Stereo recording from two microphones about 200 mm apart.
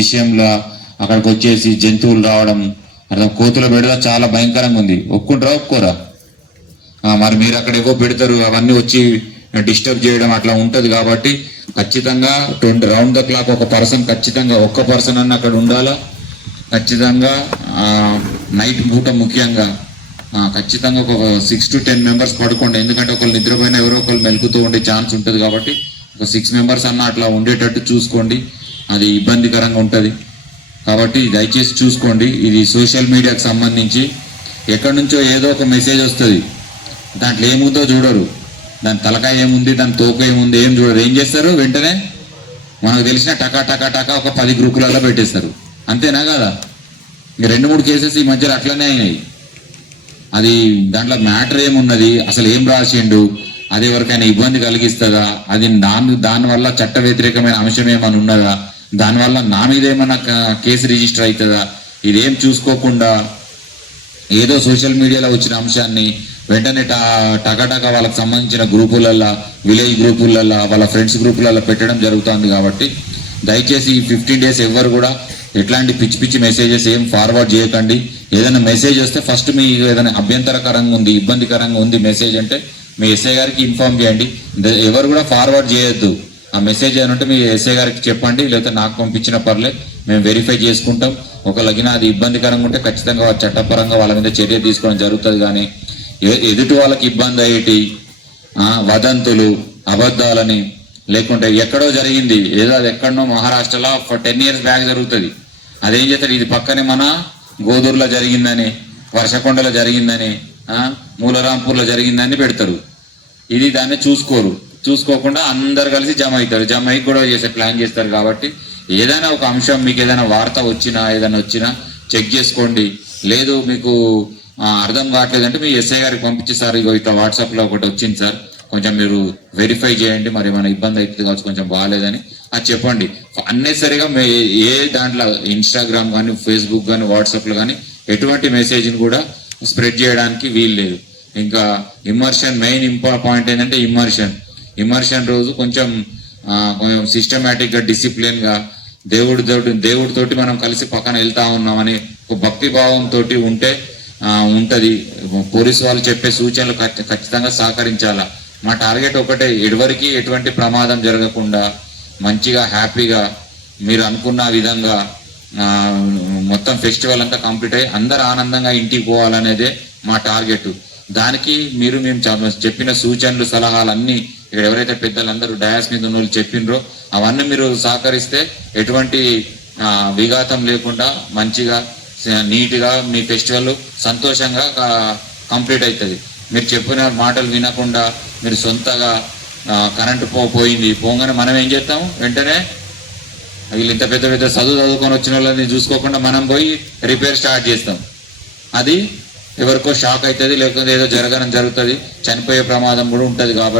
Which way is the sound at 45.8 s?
60° left (ahead or behind).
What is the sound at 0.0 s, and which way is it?
A man's voice, 50° left (ahead or behind).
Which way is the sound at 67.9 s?
60° left (ahead or behind).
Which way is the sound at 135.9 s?
60° left (ahead or behind).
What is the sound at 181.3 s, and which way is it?
A man's voice, 60° left (ahead or behind).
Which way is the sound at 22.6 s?
60° left (ahead or behind).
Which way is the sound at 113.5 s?
65° left (ahead or behind).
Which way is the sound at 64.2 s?
60° left (ahead or behind).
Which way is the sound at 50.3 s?
60° left (ahead or behind).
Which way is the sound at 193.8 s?
60° left (ahead or behind).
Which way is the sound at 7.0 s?
55° left (ahead or behind).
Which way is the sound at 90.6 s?
60° left (ahead or behind).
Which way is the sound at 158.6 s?
60° left (ahead or behind).